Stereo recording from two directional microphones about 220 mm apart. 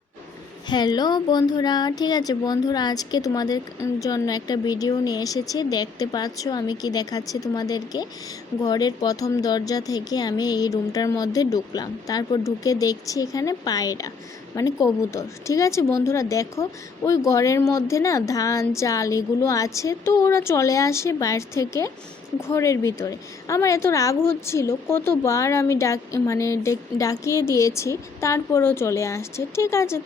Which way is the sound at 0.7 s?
20° left (ahead or behind).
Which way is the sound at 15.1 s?
15° left (ahead or behind).